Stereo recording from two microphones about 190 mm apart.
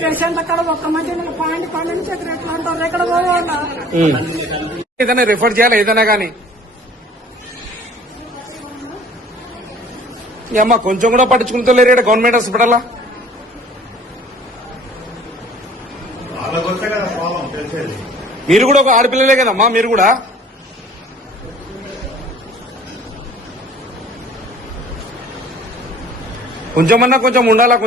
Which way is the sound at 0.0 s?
10° right (ahead or behind).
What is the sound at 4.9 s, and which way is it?
Speech, 50° right (ahead or behind).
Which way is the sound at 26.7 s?
50° right (ahead or behind).